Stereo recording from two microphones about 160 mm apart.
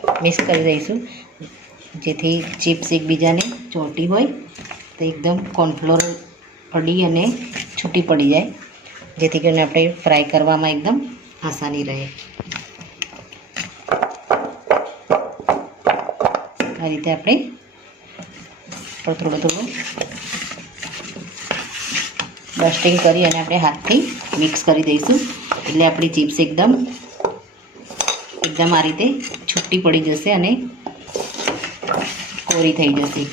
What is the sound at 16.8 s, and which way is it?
Speech, 75° right (ahead or behind).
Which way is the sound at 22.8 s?
60° right (ahead or behind).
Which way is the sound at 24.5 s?
60° right (ahead or behind).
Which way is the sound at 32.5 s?
75° right (ahead or behind).